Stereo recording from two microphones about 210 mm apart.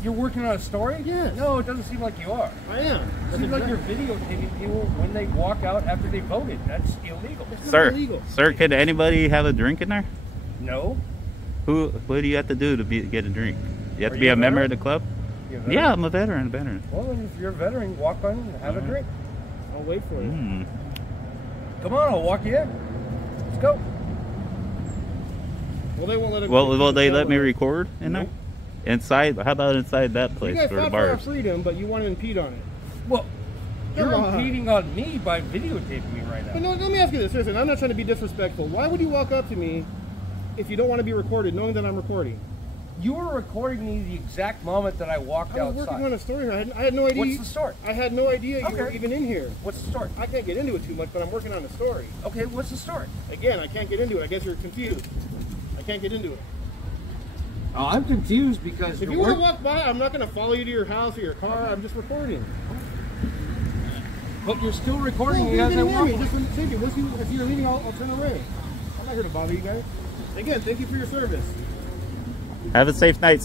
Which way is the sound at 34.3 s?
10° left (ahead or behind).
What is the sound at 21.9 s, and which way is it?
Speech, 10° left (ahead or behind).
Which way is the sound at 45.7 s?
50° left (ahead or behind).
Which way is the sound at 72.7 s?
20° left (ahead or behind).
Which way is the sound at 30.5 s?
50° left (ahead or behind).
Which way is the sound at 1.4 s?
5° left (ahead or behind).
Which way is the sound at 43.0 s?
5° left (ahead or behind).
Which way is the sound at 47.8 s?
55° left (ahead or behind).